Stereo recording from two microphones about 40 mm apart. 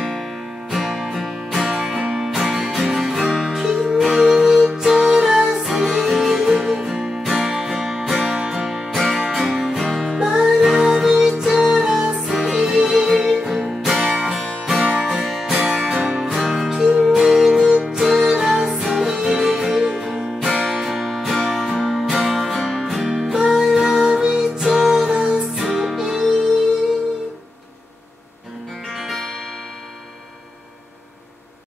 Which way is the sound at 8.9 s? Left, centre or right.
Centre.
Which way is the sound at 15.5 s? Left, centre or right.
Right.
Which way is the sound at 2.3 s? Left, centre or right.
Centre.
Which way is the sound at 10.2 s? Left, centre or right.
Centre.